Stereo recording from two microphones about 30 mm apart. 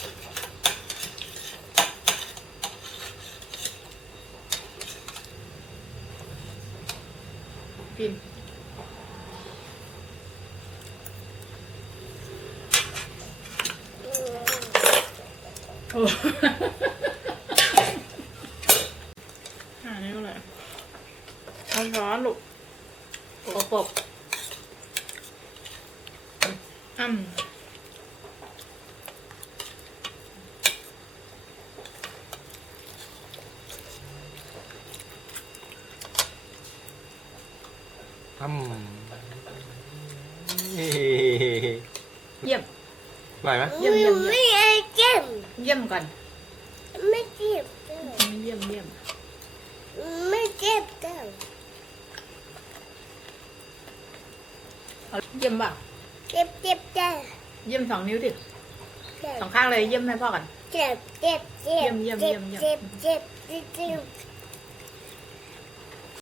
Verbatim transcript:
กินโอ้อันนี้ก็เลยร้อนๆลูกปกปกอืมทำเยี่ยมอร่อยไหมเยี่ยมเยี่ยมเยี่ยมเยี่ยมก่อนไม่เจ็บไม่เยี่ยมเยี่ยมไม่เจ็บเจ้าเยี่ยมป่ะเจ็บเจ็บเจ้าเยี่ยมสองนิ้วดิสองข้างเลยเยี่ยมให้พ่อก่อนเจ็บเจ็บเจ็บเยี่ยมเยี่ยมเยี่ยมเจ็บเจ็บเจ็บ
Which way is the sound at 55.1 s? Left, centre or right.
Left.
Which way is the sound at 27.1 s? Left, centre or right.
Centre.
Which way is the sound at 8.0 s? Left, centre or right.
Left.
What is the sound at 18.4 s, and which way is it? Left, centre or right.
Cutlery, centre.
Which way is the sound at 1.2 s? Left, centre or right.
Centre.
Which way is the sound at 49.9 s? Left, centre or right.
Centre.